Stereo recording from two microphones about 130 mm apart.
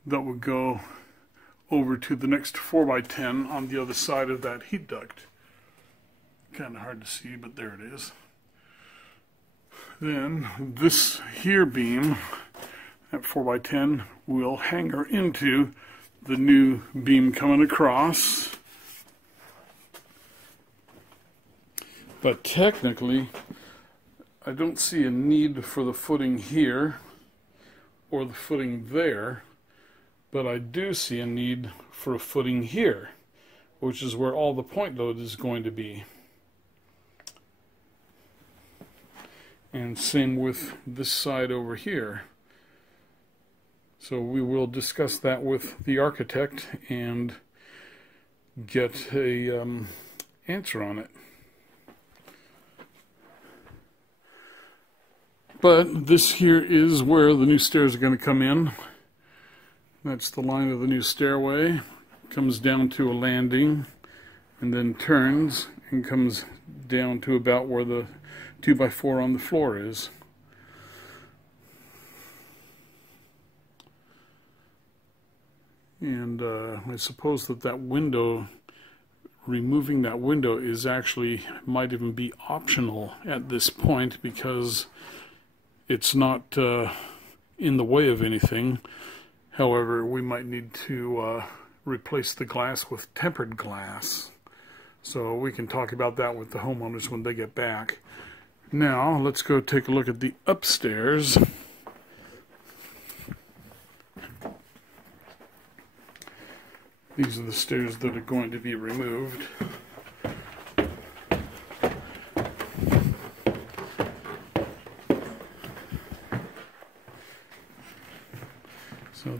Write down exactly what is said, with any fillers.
that would go over to the next four by ten on the other side of that heat duct. Kind of hard to see, but there it is. Then this here beam, that four by ten, will hanger into the new beam coming across. But technically, I don't see a need for the footing here or the footing there, but I do see a need for a footing here, which is where all the point load is going to be. And same with this side over here. So we will discuss that with the architect and get a um, answer on it. But this here is where the new stairs are going to come in. That's the line of the new stairway. Comes down to a landing and then turns and comes down to about where the two by four on the floor is. And uh, I suppose that that window, removing that window is actually, might even be optional at this point, because it's not uh, in the way of anything. However, we might need to uh, replace the glass with tempered glass. So we can talk about that with the homeowners when they get back. Now, let's go take a look at the upstairs. These are the stairs that are going to be removed. So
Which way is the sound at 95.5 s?
15° left (ahead or behind).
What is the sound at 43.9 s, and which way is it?
Speech, 5° left (ahead or behind).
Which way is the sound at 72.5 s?
40° left (ahead or behind).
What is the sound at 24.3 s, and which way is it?
Speech, 10° left (ahead or behind).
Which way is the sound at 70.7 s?
25° left (ahead or behind).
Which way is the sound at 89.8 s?
20° left (ahead or behind).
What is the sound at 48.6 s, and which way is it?
Speech, 10° left (ahead or behind).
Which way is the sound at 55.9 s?
55° left (ahead or behind).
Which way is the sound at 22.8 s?
25° left (ahead or behind).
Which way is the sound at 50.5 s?
10° left (ahead or behind).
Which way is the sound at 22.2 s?
60° left (ahead or behind).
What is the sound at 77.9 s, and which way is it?
Speech, 45° left (ahead or behind).